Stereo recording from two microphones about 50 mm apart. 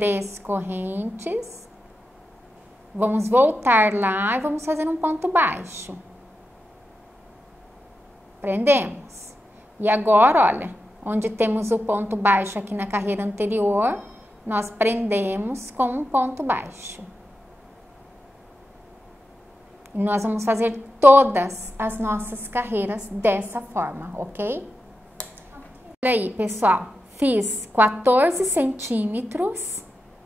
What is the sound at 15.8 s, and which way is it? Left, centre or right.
A woman's voice, right.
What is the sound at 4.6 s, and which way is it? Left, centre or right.
A woman's voice, right.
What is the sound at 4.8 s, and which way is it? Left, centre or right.
A woman's voice, right.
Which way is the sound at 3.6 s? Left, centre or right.
Right.